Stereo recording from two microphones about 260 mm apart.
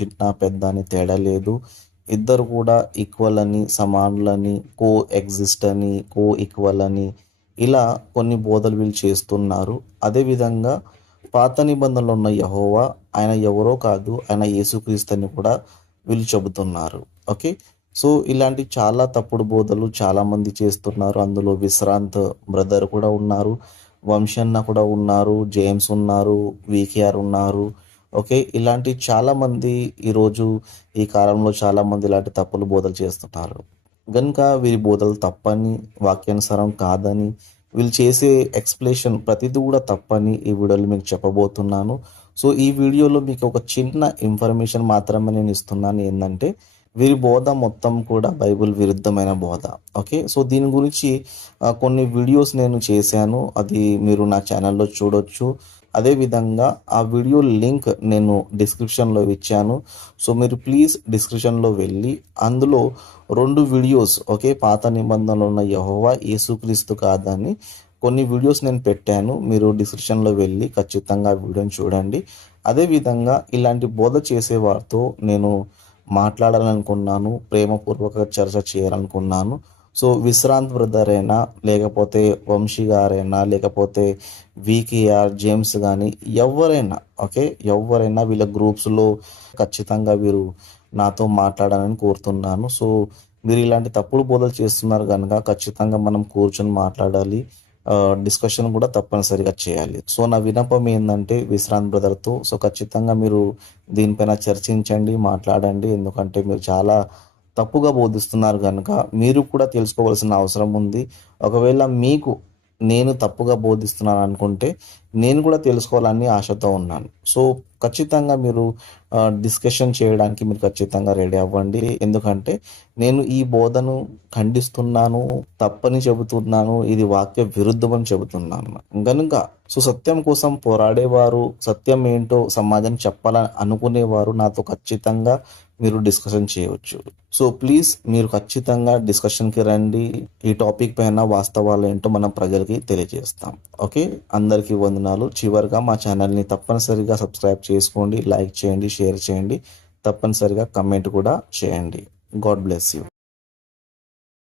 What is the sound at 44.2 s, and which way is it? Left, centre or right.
Speech, left.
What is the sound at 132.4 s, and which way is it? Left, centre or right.
Speech, left.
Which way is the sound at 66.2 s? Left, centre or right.
Left.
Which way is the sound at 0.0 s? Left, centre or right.
Left.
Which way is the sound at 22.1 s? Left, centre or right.
Left.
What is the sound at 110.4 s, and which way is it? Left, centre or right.
Speech, left.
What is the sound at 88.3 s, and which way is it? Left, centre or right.
Speech, left.